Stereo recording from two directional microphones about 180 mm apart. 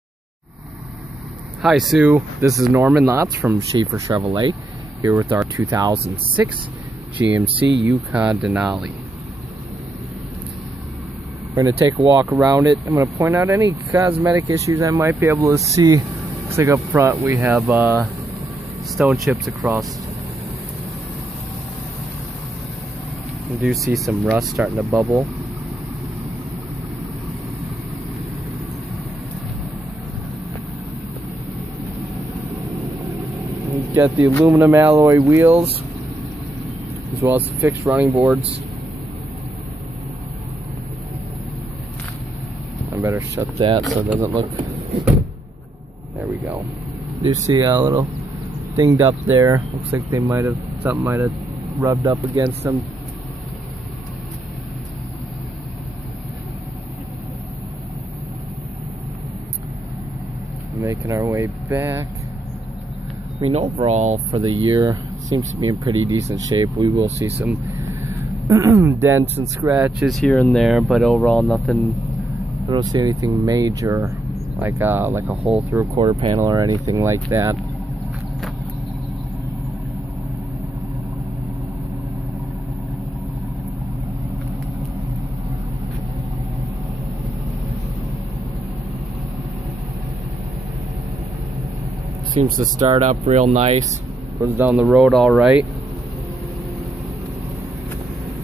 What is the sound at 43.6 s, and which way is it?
Speech, 30° right (ahead or behind).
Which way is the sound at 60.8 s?
15° right (ahead or behind).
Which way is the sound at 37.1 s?
10° right (ahead or behind).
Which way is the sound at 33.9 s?
15° right (ahead or behind).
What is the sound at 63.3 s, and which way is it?
Speech, 35° right (ahead or behind).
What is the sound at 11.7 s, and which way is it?
Speech, 25° right (ahead or behind).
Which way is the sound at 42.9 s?
15° right (ahead or behind).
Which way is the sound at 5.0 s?
15° right (ahead or behind).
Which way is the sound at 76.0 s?
25° right (ahead or behind).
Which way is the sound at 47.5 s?
20° right (ahead or behind).